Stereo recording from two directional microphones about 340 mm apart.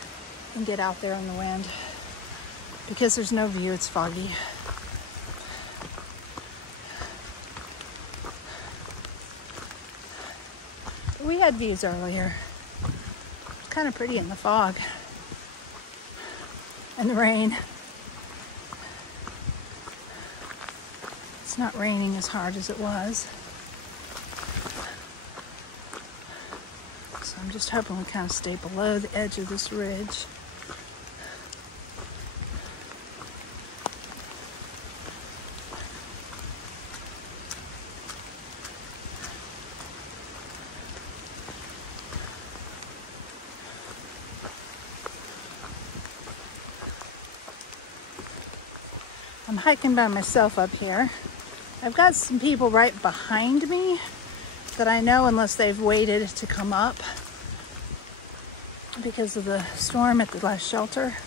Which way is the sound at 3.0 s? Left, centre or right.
Centre.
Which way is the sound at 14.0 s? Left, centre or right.
Centre.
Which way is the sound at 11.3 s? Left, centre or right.
Left.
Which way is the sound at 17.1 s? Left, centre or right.
Centre.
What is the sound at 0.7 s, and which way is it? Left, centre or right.
Speech, centre.